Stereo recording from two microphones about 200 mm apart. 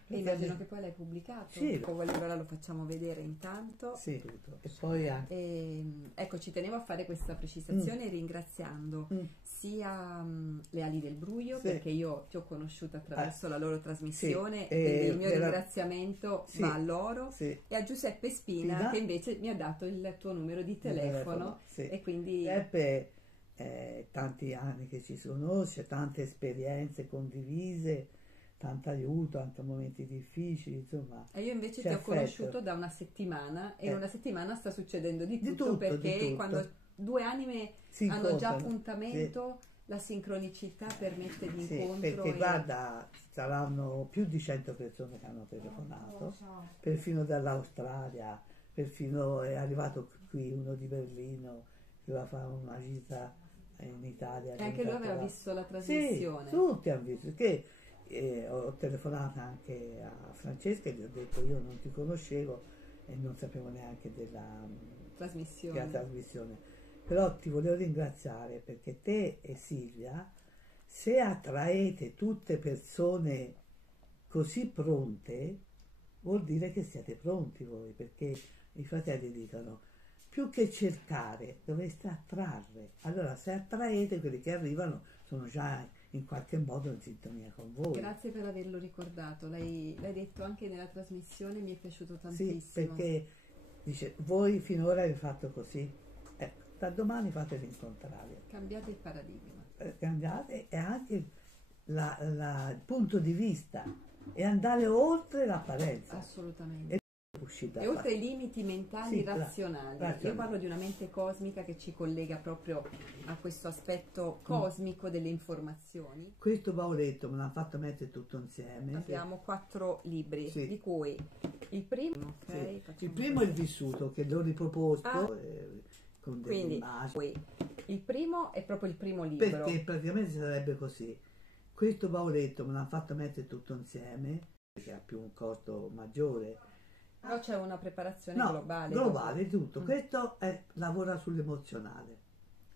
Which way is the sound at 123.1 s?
25° left (ahead or behind).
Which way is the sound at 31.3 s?
15° right (ahead or behind).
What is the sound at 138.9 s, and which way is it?
Speech, 15° left (ahead or behind).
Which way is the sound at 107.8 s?
10° right (ahead or behind).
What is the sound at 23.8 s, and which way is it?
Speech, 15° left (ahead or behind).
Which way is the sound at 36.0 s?
15° right (ahead or behind).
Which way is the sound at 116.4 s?
20° left (ahead or behind).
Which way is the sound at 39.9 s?
15° right (ahead or behind).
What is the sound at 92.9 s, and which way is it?
Speech, 15° left (ahead or behind).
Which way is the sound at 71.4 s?
15° left (ahead or behind).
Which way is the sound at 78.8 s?
15° left (ahead or behind).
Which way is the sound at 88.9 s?
15° right (ahead or behind).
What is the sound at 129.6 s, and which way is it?
Speech, 20° left (ahead or behind).